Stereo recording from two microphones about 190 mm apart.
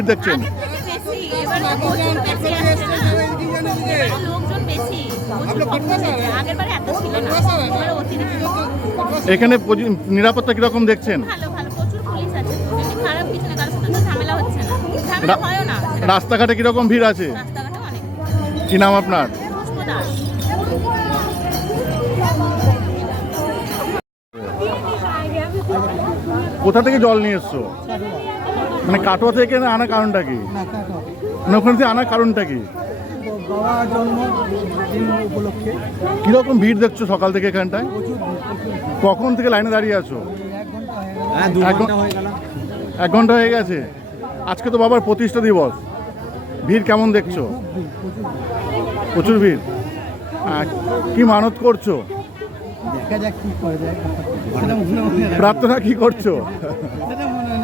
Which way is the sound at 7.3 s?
35° right (ahead or behind).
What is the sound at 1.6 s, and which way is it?
Speech, 35° right (ahead or behind).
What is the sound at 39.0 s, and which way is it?
Speech, 15° left (ahead or behind).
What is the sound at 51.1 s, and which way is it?
Speech, 10° left (ahead or behind).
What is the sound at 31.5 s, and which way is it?
A man's voice, 10° left (ahead or behind).